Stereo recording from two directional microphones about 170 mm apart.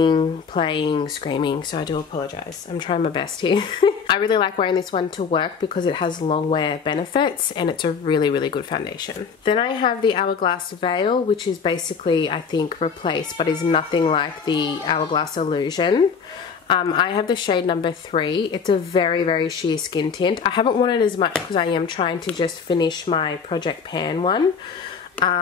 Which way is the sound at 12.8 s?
25° left (ahead or behind).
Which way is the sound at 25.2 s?
10° left (ahead or behind).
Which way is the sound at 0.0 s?
30° left (ahead or behind).